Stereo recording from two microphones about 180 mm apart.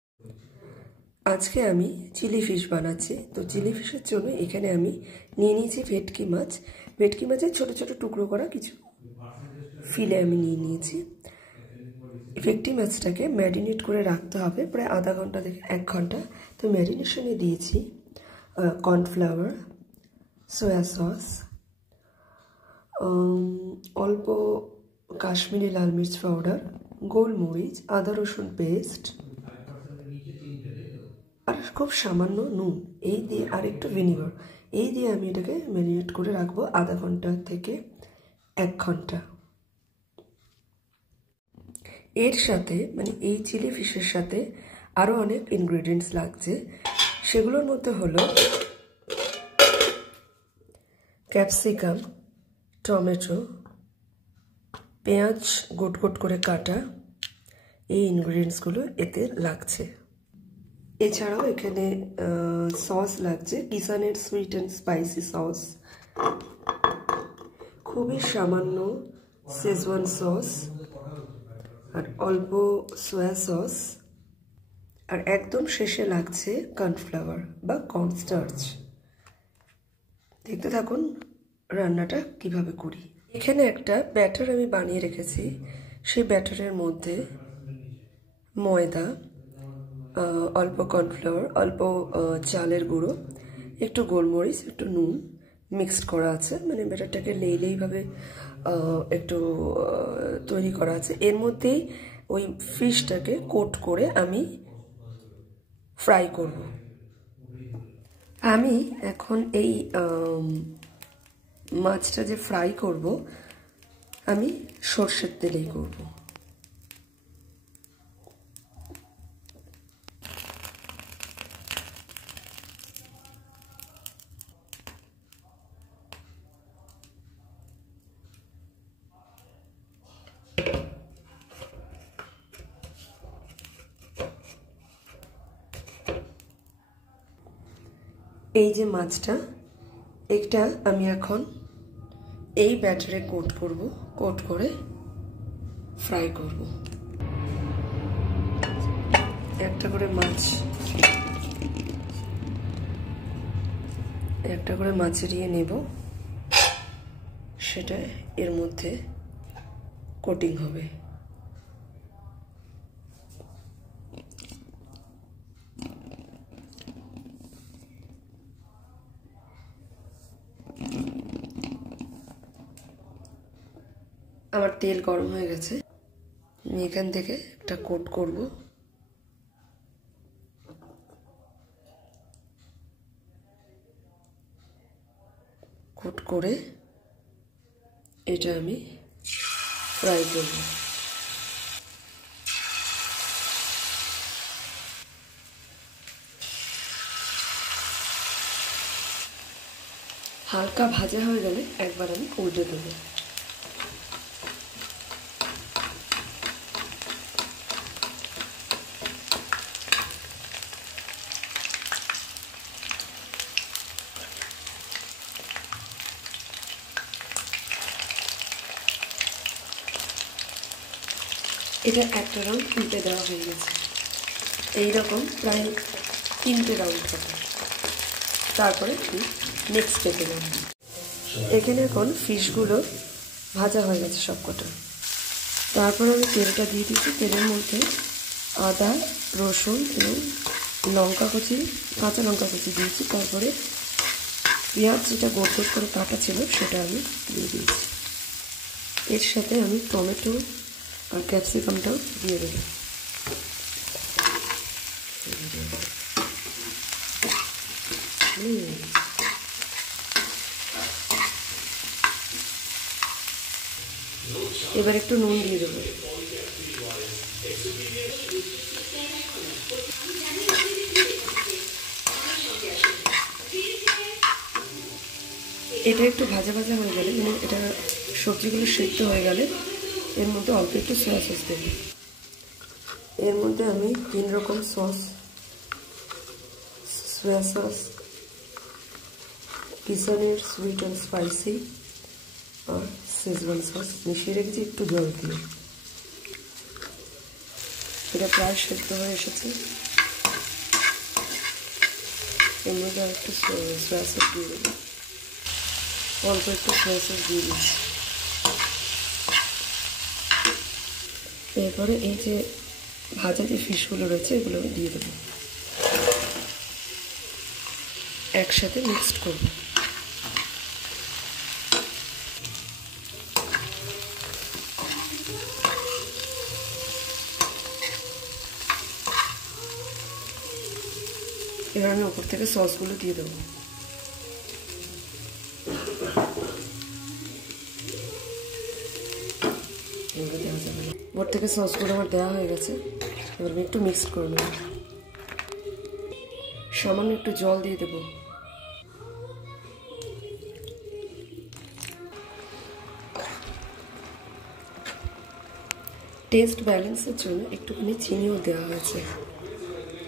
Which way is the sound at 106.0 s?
25° right (ahead or behind).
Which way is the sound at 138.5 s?
15° right (ahead or behind).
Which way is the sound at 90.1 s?
25° right (ahead or behind).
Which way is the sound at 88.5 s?
25° right (ahead or behind).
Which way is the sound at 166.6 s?
10° left (ahead or behind).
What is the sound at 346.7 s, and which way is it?
A woman's voice, 35° right (ahead or behind).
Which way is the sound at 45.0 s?
10° right (ahead or behind).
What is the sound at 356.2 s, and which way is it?
A woman's voice, 35° right (ahead or behind).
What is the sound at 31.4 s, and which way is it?
Speech, 20° right (ahead or behind).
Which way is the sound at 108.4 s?
15° right (ahead or behind).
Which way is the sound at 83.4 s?
25° right (ahead or behind).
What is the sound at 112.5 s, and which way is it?
Speech, 15° right (ahead or behind).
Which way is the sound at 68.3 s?
10° right (ahead or behind).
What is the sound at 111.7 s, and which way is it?
A woman's voice, 15° right (ahead or behind).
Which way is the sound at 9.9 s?
10° right (ahead or behind).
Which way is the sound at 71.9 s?
10° right (ahead or behind).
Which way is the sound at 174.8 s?
20° right (ahead or behind).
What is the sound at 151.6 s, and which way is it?
Music, 35° left (ahead or behind).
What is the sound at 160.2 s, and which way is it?
A woman's voice, 25° right (ahead or behind).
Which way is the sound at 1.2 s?
25° right (ahead or behind).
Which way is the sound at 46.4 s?
15° right (ahead or behind).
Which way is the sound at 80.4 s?
Centre (ahead or behind).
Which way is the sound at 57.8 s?
30° right (ahead or behind).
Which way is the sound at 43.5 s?
15° right (ahead or behind).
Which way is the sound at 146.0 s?
25° right (ahead or behind).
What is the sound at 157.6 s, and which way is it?
A woman's voice, 25° right (ahead or behind).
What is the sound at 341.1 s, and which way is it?
Speech, 30° right (ahead or behind).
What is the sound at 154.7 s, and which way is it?
A woman's voice, 15° right (ahead or behind).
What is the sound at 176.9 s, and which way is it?
A woman's voice, 20° right (ahead or behind).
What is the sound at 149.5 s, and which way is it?
A woman's voice, 15° right (ahead or behind).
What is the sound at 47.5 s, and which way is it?
Speech, 25° right (ahead or behind).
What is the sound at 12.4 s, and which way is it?
A woman's voice, 20° right (ahead or behind).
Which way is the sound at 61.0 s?
5° right (ahead or behind).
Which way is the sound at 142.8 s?
25° right (ahead or behind).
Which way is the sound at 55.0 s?
30° right (ahead or behind).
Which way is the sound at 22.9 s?
15° right (ahead or behind).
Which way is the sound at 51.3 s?
35° right (ahead or behind).